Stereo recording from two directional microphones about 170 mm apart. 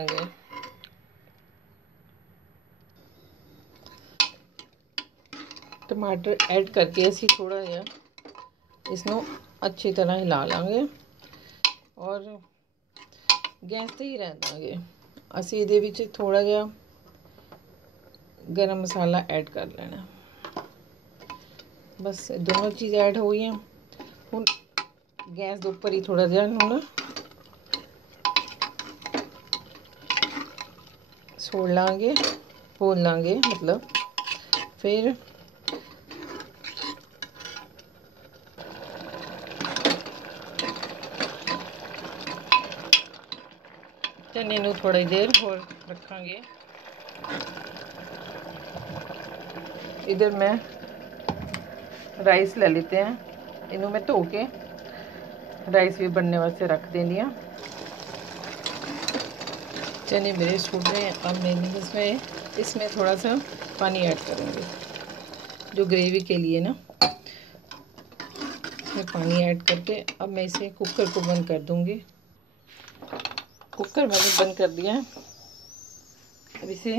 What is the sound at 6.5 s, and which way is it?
Dishes, 25° right (ahead or behind).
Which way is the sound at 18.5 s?
25° right (ahead or behind).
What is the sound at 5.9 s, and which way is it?
Speech, 40° right (ahead or behind).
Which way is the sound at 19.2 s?
30° right (ahead or behind).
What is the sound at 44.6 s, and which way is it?
Speech, 25° right (ahead or behind).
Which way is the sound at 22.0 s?
25° right (ahead or behind).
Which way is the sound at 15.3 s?
25° right (ahead or behind).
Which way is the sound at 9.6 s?
25° right (ahead or behind).